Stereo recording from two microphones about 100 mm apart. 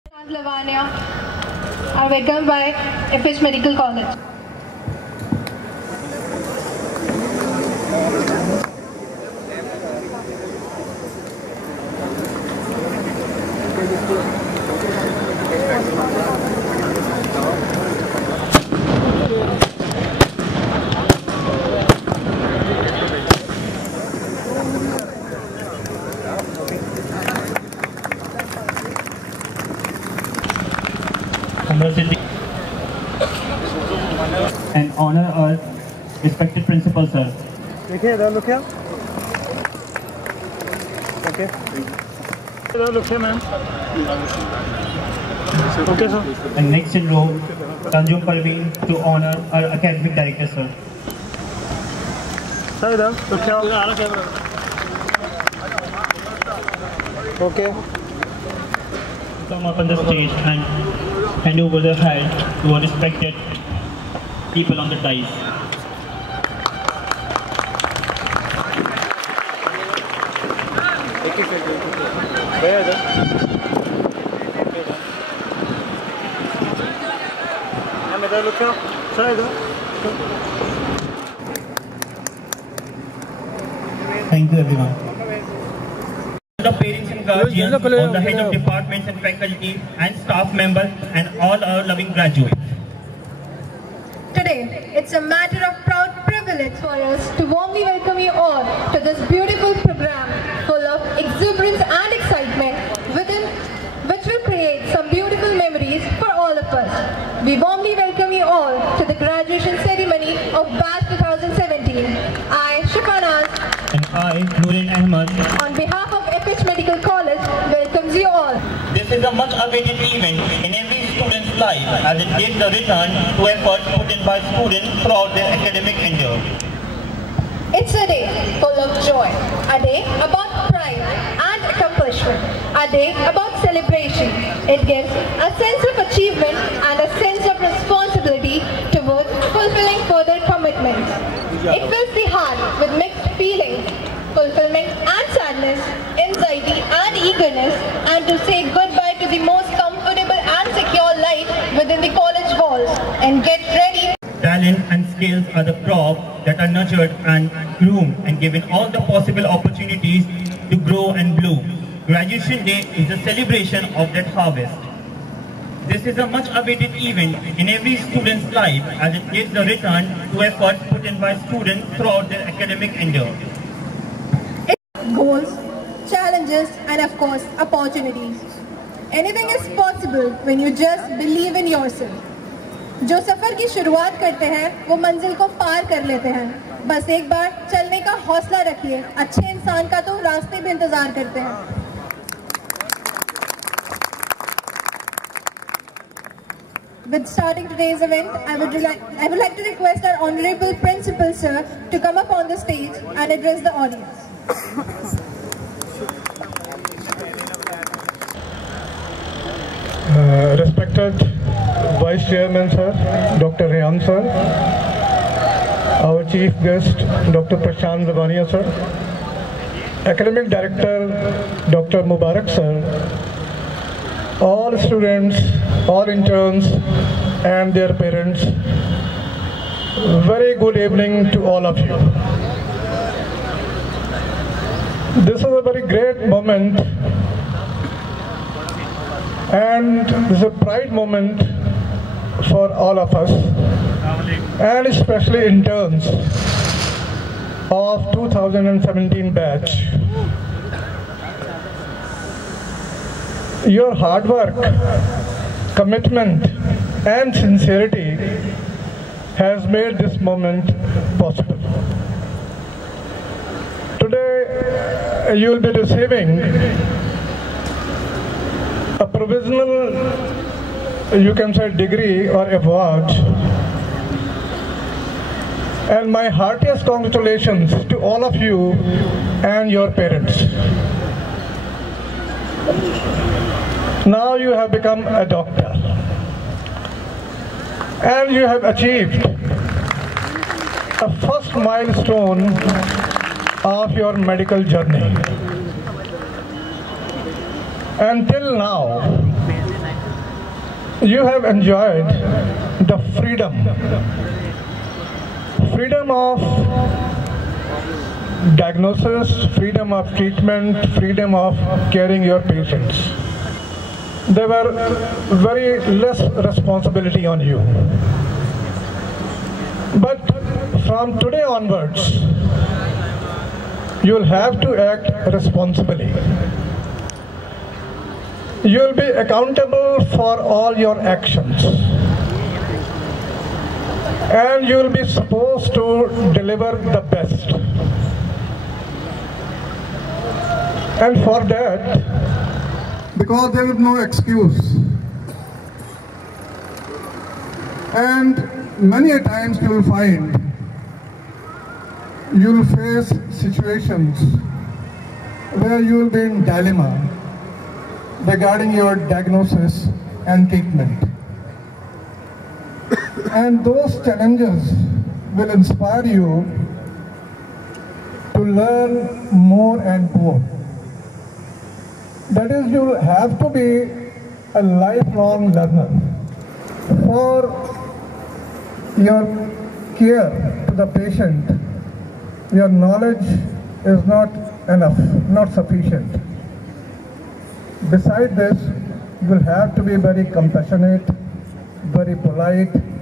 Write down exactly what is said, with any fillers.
Lavanya are welcomed by F H Medical College. And honor our respected principal, sir. Look here, look here. Okay. Look here, ma'am. Okay, sir. And next in row, Tanjung Parveen to honor our academic director, sir. Sir, look here. Okay. Come up on the stage and hand over the hat to our respected people on the dais. Thank you, everyone. The parents and guardians on the head of departments and faculty and staff members and all our loving graduates. Today, it's a matter of proud privilege for us to warmly welcome you all to this beautiful program full of exuberance and excitement within which will create some beautiful memories for all of us. We warmly welcome you all to the graduation ceremony of Batch twenty seventeen. I, Shifanaz, and I, Nurin Ahmed, on behalf of F H Medical College, welcomes you all. This is a much awaited event in every student's life as it gives the return to efforts put in by students throughout their academic endeavor. It's a day full of joy, a day about pride and accomplishment, a day about celebration. It gives a sense of achievement and a sense of responsibility towards fulfilling further commitments. It fills the heart with mixed feelings, fulfillment and sadness, anxiety and eagerness, and to say goodbye to the most comfortable and secure life within the college walls and get ready. Talent and skills are the crop that are nurtured and groomed and given all the possible opportunities to grow and bloom. Graduation Day is a celebration of that harvest. This is a much awaited event in every student's life as it gives a return to efforts put in by students throughout their academic endeavor. Goals, challenges, and of course, opportunities. Anything is possible when you just believe in yourself. जो सफर की शुरुआत करते हैं वो मंजिल को पार कर लेते हैं। बस एक बार चलने का हौसला रखिए, अच्छे इंसान का तो रास्ते भी इंतजार करते हैं। With starting today's event, I would, I would like to request our Honorable Principal Sir to come up on the stage and address the audience. Uh, respected Vice Chairman Sir, Doctor Rehan Sir, our Chief Guest, Doctor Prashant Lavania Sir, Academic Director, Doctor Mubarak Sir, all students, all interns and their parents, very good evening to all of you. This is a very great moment and this is a pride moment for all of us and especially interns of two thousand seventeen batch. Your hard work, commitment and sincerity has made this moment possible. Today you will be receiving a provisional, you can say, degree or award, and my heartiest congratulations to all of you and your parents. Now you have become a doctor and you have achieved a first milestone of your medical journey. Until now, you have enjoyed the freedom, freedom of diagnosis, freedom of treatment, freedom of caring your patients. There were very less responsibility on you. But from today onwards, you'll have to act responsibly. You'll be accountable for all your actions. And you'll be supposed to deliver the best. And for that, because there is no excuse. And many a times you will find, you will face situations where you will be in dilemma regarding your diagnosis and treatment. And those challenges will inspire you to learn more and more. That is, you have to be a lifelong learner for your care to the patient. Your knowledge is not enough, not sufficient. Besides this, you will have to be very compassionate, very polite,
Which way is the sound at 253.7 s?
20° left (ahead or behind).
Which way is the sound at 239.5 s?
20° left (ahead or behind).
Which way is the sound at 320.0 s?
20° left (ahead or behind).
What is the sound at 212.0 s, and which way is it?
A man's voice, 20° left (ahead or behind).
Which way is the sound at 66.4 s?
55° left (ahead or behind).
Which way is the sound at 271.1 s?
20° left (ahead or behind).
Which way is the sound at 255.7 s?
20° left (ahead or behind).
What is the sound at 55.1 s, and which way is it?
Run, 15° left (ahead or behind).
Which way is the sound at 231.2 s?
20° left (ahead or behind).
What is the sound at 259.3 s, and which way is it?
A man's voice, 20° left (ahead or behind).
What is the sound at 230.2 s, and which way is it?
A man's voice, 20° left (ahead or behind).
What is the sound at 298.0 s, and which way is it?
A man's voice, 20° left (ahead or behind).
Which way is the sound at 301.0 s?
20° left (ahead or behind).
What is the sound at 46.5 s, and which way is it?
A man's voice, 35° left (ahead or behind).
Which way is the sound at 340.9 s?
20° left (ahead or behind).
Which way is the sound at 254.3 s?
20° left (ahead or behind).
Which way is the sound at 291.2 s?
20° left (ahead or behind).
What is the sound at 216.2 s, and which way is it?
A man's voice, 20° left (ahead or behind).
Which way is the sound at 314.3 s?
20° left (ahead or behind).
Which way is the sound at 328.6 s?
20° left (ahead or behind).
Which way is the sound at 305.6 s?
20° left (ahead or behind).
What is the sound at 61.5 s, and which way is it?
A man's voice, 30° left (ahead or behind).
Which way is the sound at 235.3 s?
20° left (ahead or behind).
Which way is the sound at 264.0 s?
20° left (ahead or behind).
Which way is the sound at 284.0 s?
20° left (ahead or behind).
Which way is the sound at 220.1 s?
20° left (ahead or behind).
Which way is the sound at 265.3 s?
20° left (ahead or behind).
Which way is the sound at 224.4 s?
20° left (ahead or behind).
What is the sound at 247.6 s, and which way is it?
A man's voice, 20° left (ahead or behind).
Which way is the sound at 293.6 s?
20° left (ahead or behind).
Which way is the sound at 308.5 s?
20° left (ahead or behind).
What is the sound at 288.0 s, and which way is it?
A man's voice, 20° left (ahead or behind).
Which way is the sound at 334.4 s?
20° left (ahead or behind).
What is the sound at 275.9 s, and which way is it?
A man's voice, 20° left (ahead or behind).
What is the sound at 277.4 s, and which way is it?
A man's voice, 20° left (ahead or behind).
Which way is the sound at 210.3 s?
15° left (ahead or behind).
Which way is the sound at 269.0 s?
20° left (ahead or behind).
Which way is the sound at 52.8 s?
50° left (ahead or behind).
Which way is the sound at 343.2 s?
30° left (ahead or behind).